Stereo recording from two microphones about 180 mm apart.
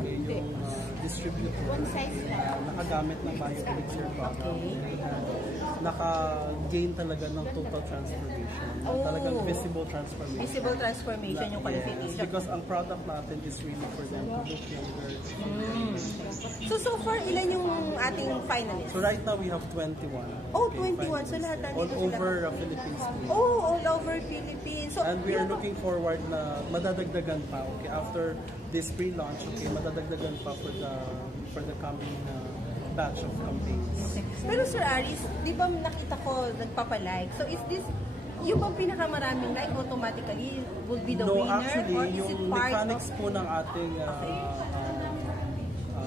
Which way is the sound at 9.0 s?
10° right (ahead or behind).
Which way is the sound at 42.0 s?
15° left (ahead or behind).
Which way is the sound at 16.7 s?
15° left (ahead or behind).